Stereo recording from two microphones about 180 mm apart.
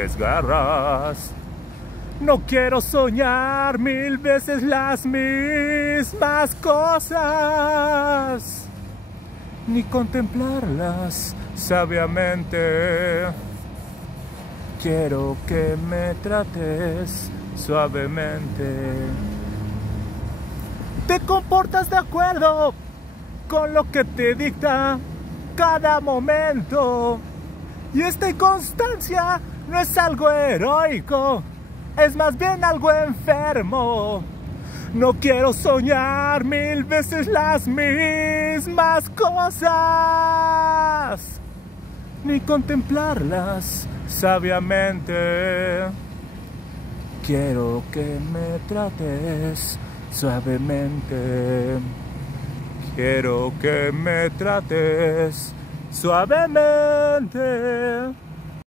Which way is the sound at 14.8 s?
15° left (ahead or behind).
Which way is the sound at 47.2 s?
15° left (ahead or behind).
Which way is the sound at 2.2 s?
10° left (ahead or behind).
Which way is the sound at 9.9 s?
15° left (ahead or behind).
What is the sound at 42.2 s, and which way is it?
Speech, 10° left (ahead or behind).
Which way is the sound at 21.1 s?
10° left (ahead or behind).